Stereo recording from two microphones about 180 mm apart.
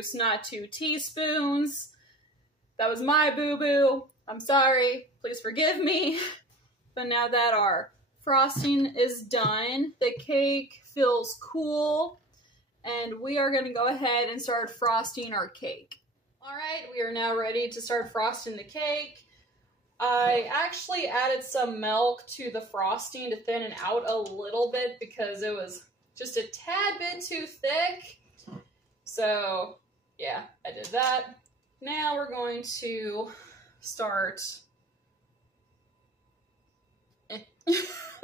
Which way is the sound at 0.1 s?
30° left (ahead or behind).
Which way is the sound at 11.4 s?
20° left (ahead or behind).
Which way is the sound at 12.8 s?
25° left (ahead or behind).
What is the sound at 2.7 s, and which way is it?
A woman's voice, 25° left (ahead or behind).